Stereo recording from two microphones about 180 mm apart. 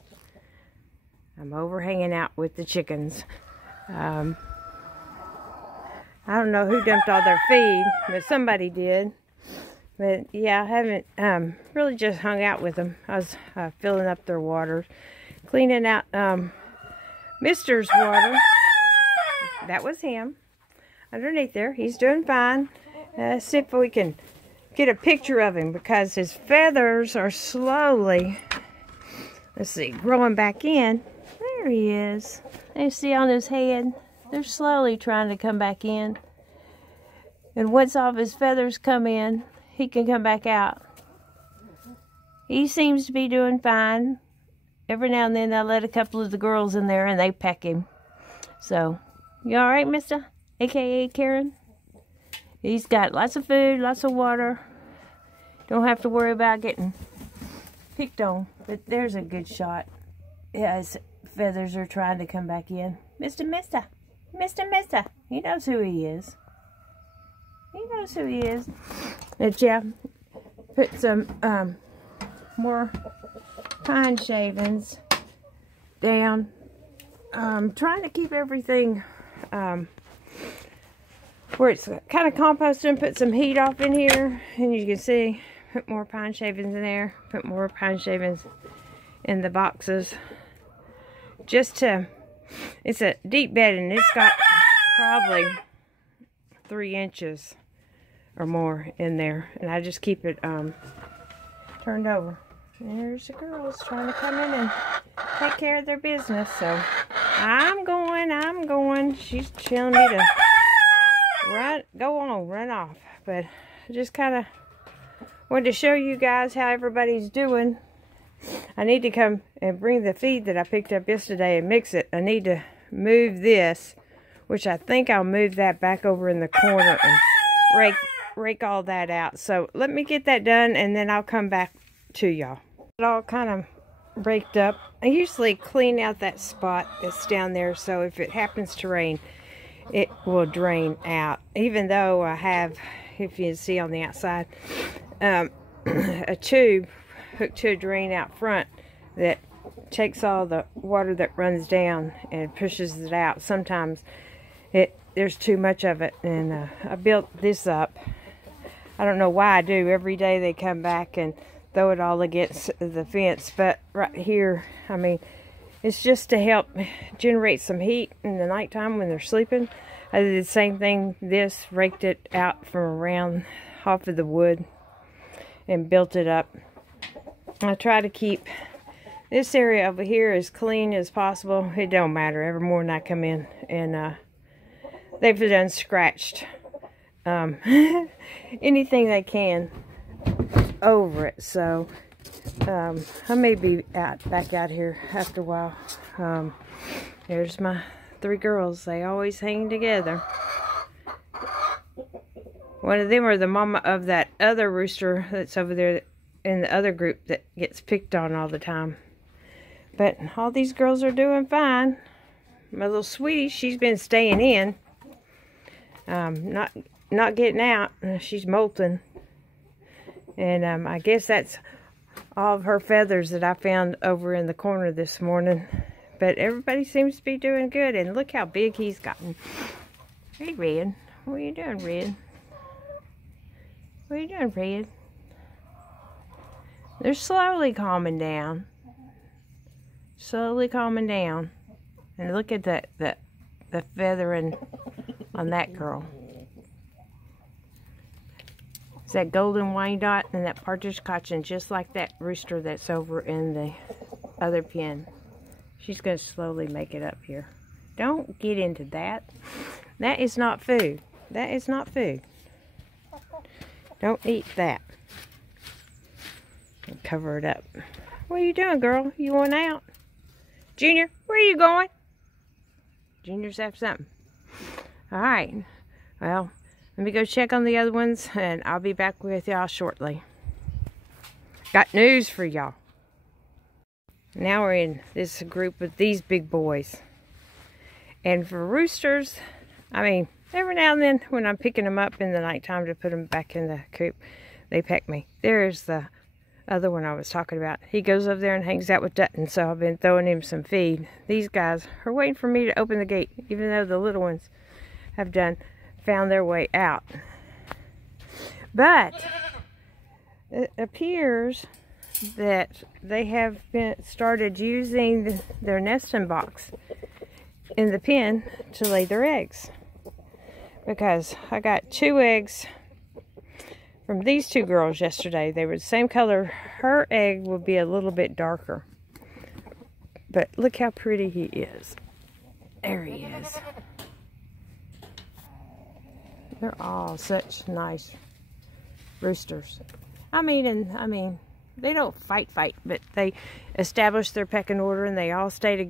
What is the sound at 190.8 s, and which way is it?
Speech, 20° right (ahead or behind).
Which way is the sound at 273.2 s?
Centre (ahead or behind).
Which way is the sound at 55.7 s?
5° right (ahead or behind).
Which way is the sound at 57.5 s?
20° right (ahead or behind).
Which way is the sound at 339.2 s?
20° left (ahead or behind).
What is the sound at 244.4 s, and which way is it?
Speech, 35° left (ahead or behind).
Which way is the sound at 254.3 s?
10° left (ahead or behind).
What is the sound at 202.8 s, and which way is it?
Speech, centre (ahead or behind).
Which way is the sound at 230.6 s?
Centre (ahead or behind).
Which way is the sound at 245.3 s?
5° left (ahead or behind).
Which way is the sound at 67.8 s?
15° right (ahead or behind).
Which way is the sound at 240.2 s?
5° left (ahead or behind).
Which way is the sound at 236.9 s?
Centre (ahead or behind).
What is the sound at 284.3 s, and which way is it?
Speech, centre (ahead or behind).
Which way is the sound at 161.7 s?
5° right (ahead or behind).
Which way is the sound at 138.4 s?
Centre (ahead or behind).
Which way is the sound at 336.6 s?
20° left (ahead or behind).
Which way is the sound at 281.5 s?
5° right (ahead or behind).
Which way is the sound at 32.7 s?
Centre (ahead or behind).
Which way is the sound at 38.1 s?
30° left (ahead or behind).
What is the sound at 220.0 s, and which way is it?
Speech, 5° right (ahead or behind).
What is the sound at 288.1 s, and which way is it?
Speech, centre (ahead or behind).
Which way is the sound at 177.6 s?
5° left (ahead or behind).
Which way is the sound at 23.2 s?
Centre (ahead or behind).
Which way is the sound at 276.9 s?
Centre (ahead or behind).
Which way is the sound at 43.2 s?
5° right (ahead or behind).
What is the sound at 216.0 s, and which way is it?
Speech, centre (ahead or behind).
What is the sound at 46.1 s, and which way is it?
A woman's voice, centre (ahead or behind).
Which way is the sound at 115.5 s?
Centre (ahead or behind).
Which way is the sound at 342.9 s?
Centre (ahead or behind).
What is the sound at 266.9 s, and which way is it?
Speech, centre (ahead or behind).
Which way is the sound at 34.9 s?
30° left (ahead or behind).